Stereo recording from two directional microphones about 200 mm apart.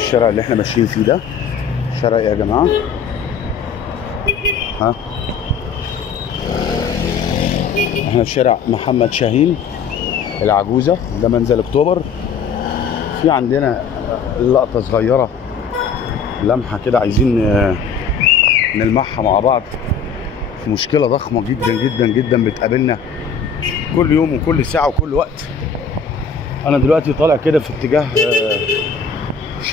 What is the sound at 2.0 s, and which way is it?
Speech, 25° left (ahead or behind).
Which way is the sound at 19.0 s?
25° left (ahead or behind).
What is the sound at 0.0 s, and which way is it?
Speech, 20° left (ahead or behind).